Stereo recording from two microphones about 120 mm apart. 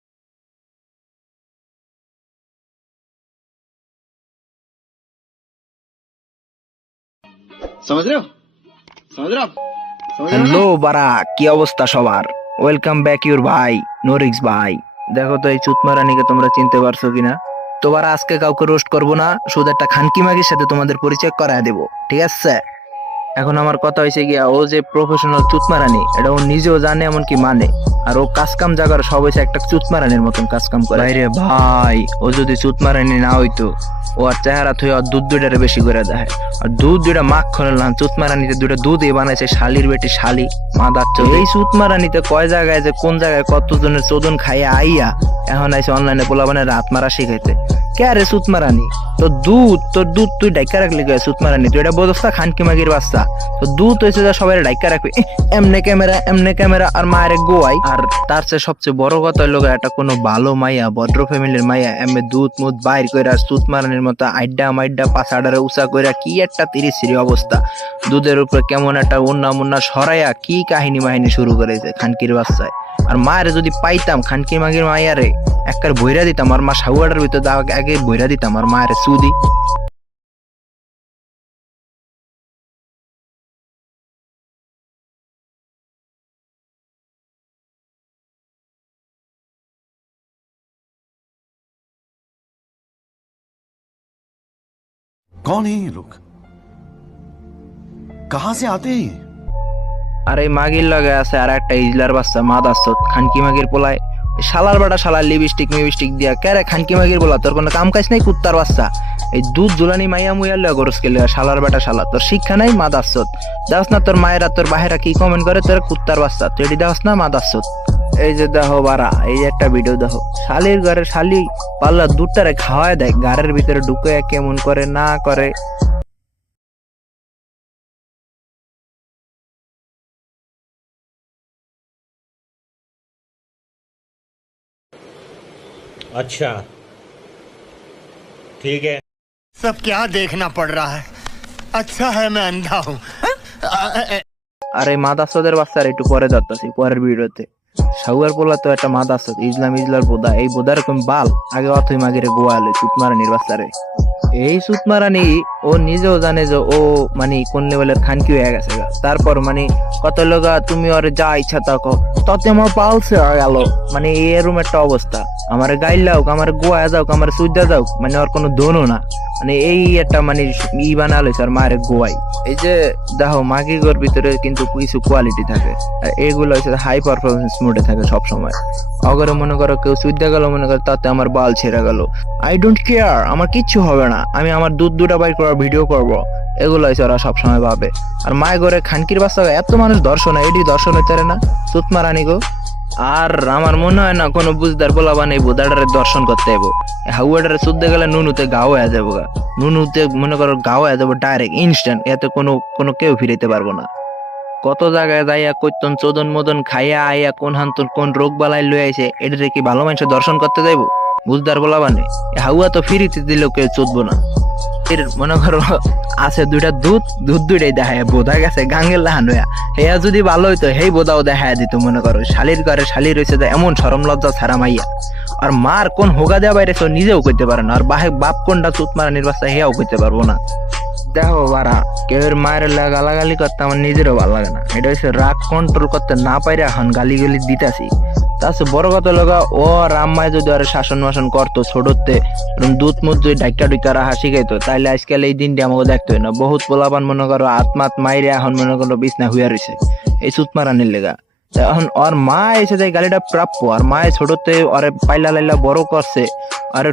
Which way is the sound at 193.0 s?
15° right (ahead or behind).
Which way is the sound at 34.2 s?
10° right (ahead or behind).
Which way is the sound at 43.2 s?
25° right (ahead or behind).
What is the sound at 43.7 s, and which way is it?
Speech, 10° right (ahead or behind).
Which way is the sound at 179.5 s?
25° right (ahead or behind).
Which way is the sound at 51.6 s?
25° right (ahead or behind).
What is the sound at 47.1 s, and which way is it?
Speech, 15° right (ahead or behind).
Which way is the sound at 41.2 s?
30° right (ahead or behind).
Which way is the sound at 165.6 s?
20° right (ahead or behind).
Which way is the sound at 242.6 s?
10° right (ahead or behind).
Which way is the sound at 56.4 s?
15° right (ahead or behind).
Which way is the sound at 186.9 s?
20° right (ahead or behind).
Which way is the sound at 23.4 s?
25° right (ahead or behind).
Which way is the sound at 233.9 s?
35° right (ahead or behind).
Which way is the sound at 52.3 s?
10° right (ahead or behind).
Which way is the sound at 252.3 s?
30° right (ahead or behind).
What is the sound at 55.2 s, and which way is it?
Speech, 25° left (ahead or behind).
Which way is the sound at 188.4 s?
25° right (ahead or behind).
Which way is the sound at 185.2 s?
35° right (ahead or behind).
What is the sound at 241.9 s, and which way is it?
Speech, 35° right (ahead or behind).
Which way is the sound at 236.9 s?
40° right (ahead or behind).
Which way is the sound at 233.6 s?
20° right (ahead or behind).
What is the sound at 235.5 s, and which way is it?
Speech, 10° right (ahead or behind).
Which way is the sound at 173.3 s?
10° right (ahead or behind).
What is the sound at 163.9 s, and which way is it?
Speech, 20° right (ahead or behind).